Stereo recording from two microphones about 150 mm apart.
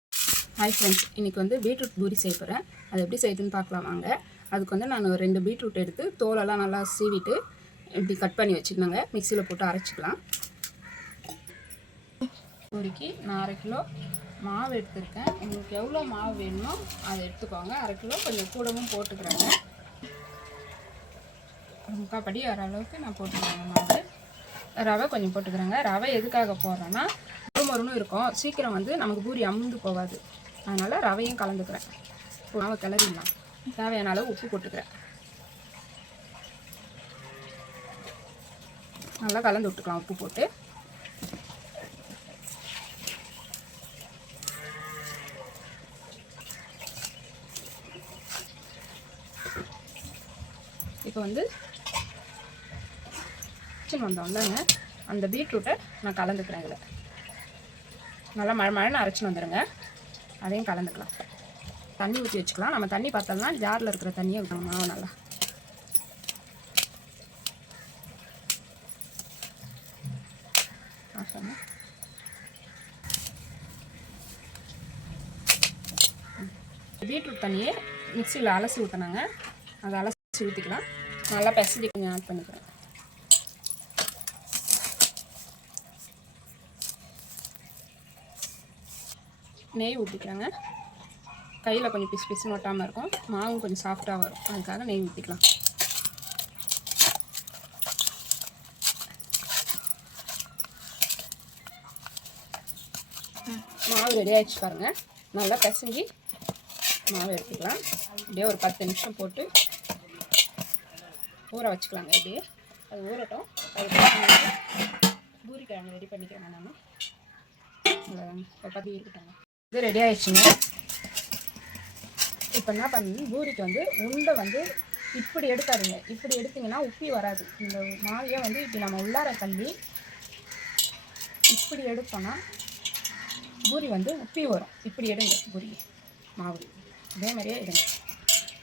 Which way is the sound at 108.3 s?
35° left (ahead or behind).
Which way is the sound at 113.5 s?
80° left.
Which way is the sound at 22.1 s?
10° left (ahead or behind).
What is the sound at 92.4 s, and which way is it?
Cutlery, 5° left (ahead or behind).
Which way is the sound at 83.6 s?
10° right (ahead or behind).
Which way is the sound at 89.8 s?
10° left (ahead or behind).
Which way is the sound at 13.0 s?
10° left (ahead or behind).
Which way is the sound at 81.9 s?
20° left (ahead or behind).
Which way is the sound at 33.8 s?
10° left (ahead or behind).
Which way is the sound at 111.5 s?
30° left (ahead or behind).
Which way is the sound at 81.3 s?
35° left (ahead or behind).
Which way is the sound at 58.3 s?
5° left (ahead or behind).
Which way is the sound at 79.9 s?
20° left (ahead or behind).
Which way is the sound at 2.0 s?
20° left (ahead or behind).